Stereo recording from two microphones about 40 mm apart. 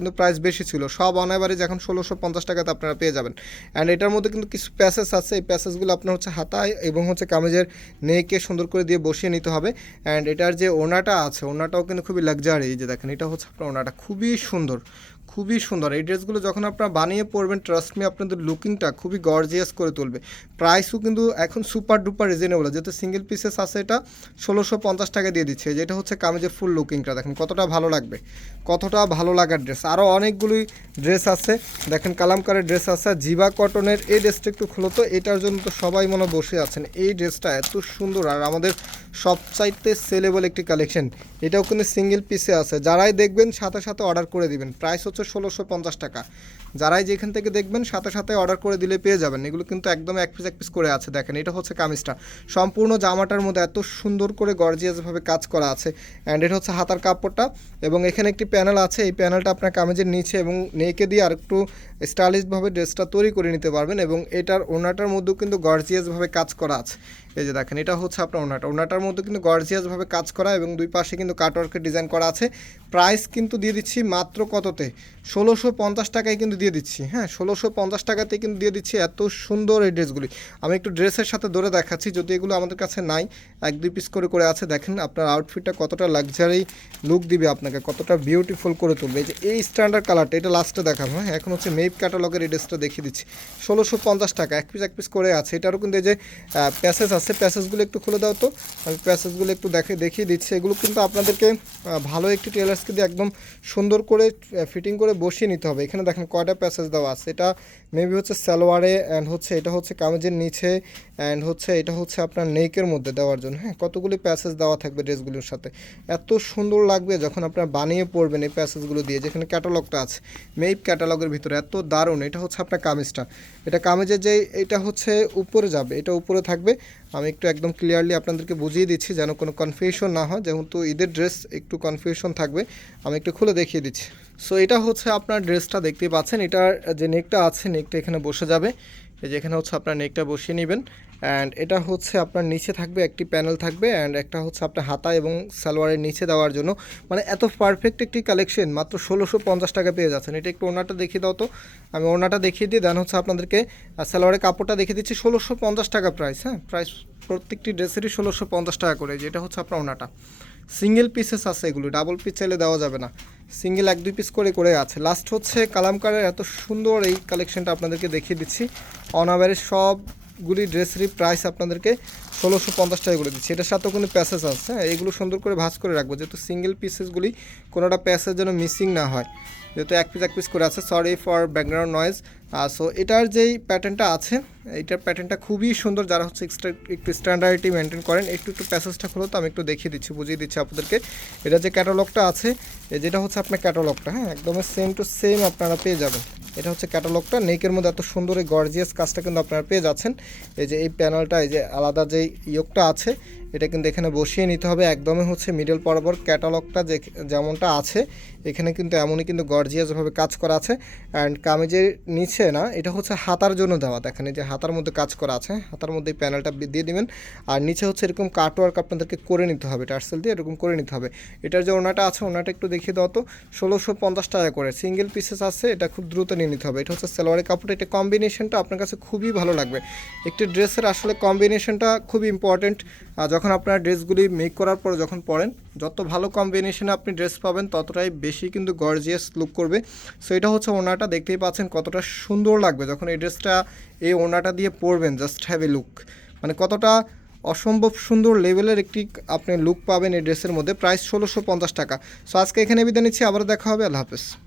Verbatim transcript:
কিন্তু প্রাইস বেশি ছিল। সব অন অ্যাভারেজ এখন ষোলোশো পঞ্চাশ টাকাতে আপনারা পেয়ে যাবেন। অ্যান্ড এটার মধ্যে কিন্তু কিছু প্যাসেজ আছে, এই প্যাসেজগুলো আপনার হচ্ছে হাতায় এবং হচ্ছে কামিজের নেকে সুন্দর করে দিয়ে বসিয়ে নিতে হবে। অ্যান্ড এটার যে ওড়নাটা আছে, ওড়নাটাও কিন্তু খুবই লাক্সারি। এই যে দেখেন, এটা হচ্ছে আপনার ওড়নাটা খুবই সুন্দর, খুবই সুন্দর। এই ড্রেসগুলো যখন আপনারা বানিয়ে পরবেন, ট্রাস্ট মি, আপনাদের লুকিংটা খুবই গর্জিয়াস করে তুলবে। প্রাইসও কিন্তু এখন সুপার ডুপার রিজনেবল, যেহেতু সিঙ্গেল পিসেস আছে এটা ষোলোশো পঞ্চাশ টাকা দিয়ে দিচ্ছে। যেটা হচ্ছে কামিজের ফুল লুকিংটা দেখেন কতটা ভালো লাগবে, কতটা ভালো লাগার ড্রেস। আরও অনেকগুলোই ড্রেস আছে, দেখেন কালামকারের ড্রেস আছে। জিবা কটনের এই ড্রেসটা একটু খুলো তো, এটার জন্য তো সবাই মনে বসে আছেন। এই ড্রেসটা এত সুন্দর আর আমাদের সবচাইতে সেলেবল একটি কালেকশন। এটাও কিন্তু সিঙ্গেল পিসে আছে, যারাই দেখবেন সাথে সাথে অর্ডার করে দিবেন। প্রাইস হচ্ছে ষোলোশো পঞ্চাশ টাকা। যারাই যেখান থেকে দেখবেন সাথে সাথে অর্ডার করে দিলে পেয়ে যাবেন। এগুলো কিন্তু একদম এক পিস এক পিস করে আছে। দেখেন এটা হচ্ছে কামিজটা, সম্পূর্ণ জামাটার মধ্যে এত সুন্দর করে গর্জিয়াসভাবে কাজ করা আছে। অ্যান্ড এটা হচ্ছে হাতার কাপড়টা, এবং এখানে একটি প্যানেল আছে। এই প্যানেলটা আপনার কামিজের নিচে এবং নেকে দিয়ে আর একটু স্টাইলিশভাবে ড্রেসটা তৈরি করে নিতে পারবেন। এবং এটার ওড়নাটার মধ্যেও কিন্তু গর্জিয়াসভাবে কাজ করা আছে। এই যে দেখেন, এটা হচ্ছে আপনার ওড়নাটা, ওড়নাটার মধ্যে কিন্তু গর্জিয়াসভাবে কাজ করা এবং দুই পাশে কিন্তু কাটওয়ার্কের ডিজাইন করা আছে। প্রাইস কিন্তু দিয়ে দিচ্ছি মাত্র কততে, ষোলোশো পঞ্চাশ টাকায় কিন্তু দিয়ে দিচ্ছি। হ্যাঁ, ষোলোশো পঞ্চাশ টাকাতে কিন্তু দিয়ে দিচ্ছি। এত সুন্দর এই ড্রেসগুলি আমি একটু ড্রেসের সাথে ধরে দেখাচ্ছি, যদি এগুলো আমাদের কাছে নাই, এক দুই পিস করে করে আছে। দেখেন আপনার আউটফিটটা কতটা লাক্সারি লুক দিবে আপনাকে, কতটা বিউটিফুল করে তুলবে। এই যে এই স্ট্যান্ডার্ড কালারটা, এটা লাস্টে দেখাবো। হ্যাঁ, এখন হচ্ছে মেপ ক্যাটালগের এই ড্রেসটা দেখিয়ে দিচ্ছি। ষোলোশো পঞ্চাশ টাকা, এক পিস এক পিস করে আছে। এটারও কিন্তু এই যে প্যাসেজ আছে, প্যাসেজগুলো একটু খুলে দাও তো, আমি প্যাসেজগুলো একটু দেখে দেখিয়ে দিচ্ছি। এগুলো কিন্তু আপনাদেরকে ভালো একটি টেলার্সকে দিয়ে একদম সুন্দর করে ফিটিং করে বসিয়ে নিতে হবে। এখানে দেখেন কয়টা প্যাসেজ দেওয়া আছে। এটা মেবি হচ্ছে সালোয়ারে, অ্যান্ড হচ্ছে এটা হচ্ছে কামিজের নিচে, অ্যান্ড হচ্ছে এটা হচ্ছে আপনার নেকের মধ্যে দেওয়ার জন্য। হ্যাঁ, কতগুলি প্যাসেজ দেওয়া থাকবে ড্রেসগুলোর সাথে। এত সুন্দর লাগবে যখন আপনারা বানিয়ে পড়বেন এই প্যাসেজগুলো দিয়ে। যেখানে ক্যাটালগটা আছে, মেপ ক্যাটালগের ভিতরে এত দারুণ। এটা হচ্ছে আপনার কামিজটা, এটা কামিজের যে এটা হচ্ছে উপরে যাবে, এটা উপরে থাকবে। আমি একটু একদম ক্লিয়ারলি আপনাদেরকে বুঝিয়ে দিচ্ছি যেন কোনো কনফিউশন না হয়, যেহেতু ঈদের ড্রেস একটু কনফিউশন থাকবে। আমি একটু খুলে দেখিয়ে দিচ্ছি। সো এটা হচ্ছে আপনার ড্রেসটা দেখতেই পাচ্ছেন। এটার যে নেকটা আছে, নেকটা এখানে বসে যাবে। এই যে এখানে হচ্ছে আপনার নেকটা বসিয়ে নেবেন। অ্যান্ড এটা হচ্ছে আপনার নিচে থাকবে একটি প্যানেল থাকবে, অ্যান্ড একটা হচ্ছে আপনার হাতা এবং সালোয়ারের নিচে দেওয়ার জন্য। মানে এত পারফেক্ট একটি কালেকশন মাত্র ষোলোশো পঞ্চাশ টাকা পেয়ে যাচ্ছেন। এটা একটু ওড়নাটা দেখিয়ে দাও তো, আমি ওড়নাটা দেখিয়ে দিই, দেন হচ্ছে আপনাদেরকে সালোয়ারের কাপড়টা দেখিয়ে দিচ্ছি। ষোলোশো পঞ্চাশ টাকা প্রাইস। হ্যাঁ, প্রাইস প্রত্যেকটি ড্রেসেরই ষোলোশো পঞ্চাশ টাকা করে। যেটা হচ্ছে আপনার ওড়নাটা, সিঙ্গেল পিসেস আছে, এগুলো ডাবল পিস চাইলে দেওয়া যাবে না, সিঙ্গেল এক দুই পিস করে করে আছে। লাস্ট হচ্ছে কালামকারের এত সুন্দর এই কালেকশনটা আপনাদেরকে দেখিয়ে দিচ্ছি। অন অ্যাভারেজ সবগুলি ড্রেসেরই প্রাইস আপনাদেরকে ষোলোশো পঞ্চাশ টাকা করে দিচ্ছি। এটার সাথেও কিন্তু প্যাসেজ আছে। হ্যাঁ, এগুলো সুন্দর করে ভাঁজ করে রাখবো, যেহেতু সিঙ্গেল পিসেসগুলি কোনোটা প্যাসেজ যেন মিসিং না হয়, যেহেতু এক পিস এক পিস করে আছে। Sorry for background noise. So এটার যেই প্যাটার্নটা আছে, এইটার প্যাটার্নটা খুবই সুন্দর। যারা হচ্ছে এক্সট্রা একটু স্ট্যান্ডার্ডিটি মেনটেন করেন, একটু একটু প্যাসেজটা খুলো তো, আমি একটু দেখিয়ে দিচ্ছি, বুঝিয়ে দিচ্ছি আপনাদেরকে। এটা যে ক্যাটালগটা আছে, যেটা হচ্ছে আপনার ক্যাটালগটা, হ্যাঁ, একদম সেম টু সেম আপনারা পেয়ে যাবেন। এটা হচ্ছে ক্যাটালগটা, নেকের মধ্যে এত সুন্দর এই গর্জিয়াস কাজটা কিন্তু আপনারা পেয়ে যাচ্ছেন। এই যে এই প্যানেলটা, এই যে আলাদা যে ইয়োগটা আছে, এটা কিন্তু এখানে বসিয়ে নিতে হবে। একদমই হচ্ছে মিডল বরাবর ক্যাটালগটা যে যেমনটা আছে, এখানে কিন্তু এমনই কিন্তু গর্জিয়াসভাবে কাজ করা আছে। অ্যান্ড কামিজের নিচে না, এটা হচ্ছে হাতার জন্য দেওয়া। দেখেন এই যে হাতার মধ্যে কাজ করা আছে, হাতার মধ্যে এই প্যানেলটা দিয়ে দিবেন। আর নিচে হচ্ছে এরকম কাটওয়ার্ক আপনাদেরকে করে নিতে হবে, টার্সেল দিয়ে এরকম করে নিতে হবে। এটার যে ওড়নাটা আছে, ওড়নাটা একটু দেখিয়ে দাও তো। ষোলোশো পঞ্চাশ টাকা করে, সিঙ্গেল পিসেস আছে, এটা খুব দ্রুত নিয়ে নিতে হবে। এটা হচ্ছে সালোয়ারের কাপড়টা, এটা কম্বিনেশনটা আপনার কাছে খুবই ভালো লাগবে। একটি ড্রেসের আসলে কম্বিনেশনটা খুবই ইম্পর্টেন্ট। যখন আপনারা ড্রেসগুলি মেক করার পর যখন পরেন, যত ভালো কম্বিনেশনে আপনি ড্রেস পাবেন, ততটাই বেশি কিন্তু গর্জিয়াস লুক করবে। সো এটা হচ্ছে ওড়নাটা, দেখতেই পাচ্ছেন কতটা সুন্দর লাগবে যখন এই ড্রেসটা এই ওড়নাটা দিয়ে পরবেন। জাস্ট হ্যাভ এ লুক, মানে কতটা অসম্ভব সুন্দর লেভেলের একটি আপনি লুক পাবেন এই ড্রেসের মধ্যে। প্রাইস ষোলোশো পঞ্চাশ টাকা। সো আজকে এখানে বিদায় নিচ্ছি, আবার দেখা হবে। আল্লাহ হাফেজ।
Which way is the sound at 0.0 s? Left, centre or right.
Left.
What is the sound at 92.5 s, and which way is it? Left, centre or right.
Speech, left.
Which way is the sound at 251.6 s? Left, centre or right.
Centre.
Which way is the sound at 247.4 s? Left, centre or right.
Left.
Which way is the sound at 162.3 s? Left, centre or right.
Left.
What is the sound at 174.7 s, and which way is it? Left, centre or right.
Speech, left.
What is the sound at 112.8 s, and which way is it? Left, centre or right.
Speech, left.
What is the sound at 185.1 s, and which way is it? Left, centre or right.
Speech, left.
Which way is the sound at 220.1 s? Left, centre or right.
Left.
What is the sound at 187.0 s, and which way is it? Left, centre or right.
Speech, left.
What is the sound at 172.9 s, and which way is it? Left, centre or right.
Speech, left.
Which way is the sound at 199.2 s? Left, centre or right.
Left.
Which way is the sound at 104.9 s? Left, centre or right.
Centre.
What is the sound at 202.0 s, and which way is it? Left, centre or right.
Speech, left.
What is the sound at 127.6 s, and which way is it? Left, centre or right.
Speech, left.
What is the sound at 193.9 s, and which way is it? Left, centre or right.
Speech, left.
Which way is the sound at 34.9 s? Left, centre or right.
Left.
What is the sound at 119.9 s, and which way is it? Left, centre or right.
A man's voice, left.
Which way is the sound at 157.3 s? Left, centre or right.
Left.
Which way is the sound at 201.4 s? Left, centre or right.
Left.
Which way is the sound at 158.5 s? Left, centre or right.
Left.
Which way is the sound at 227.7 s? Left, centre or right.
Left.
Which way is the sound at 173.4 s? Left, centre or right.
Left.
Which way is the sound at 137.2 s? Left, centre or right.
Left.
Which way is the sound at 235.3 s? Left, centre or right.
Left.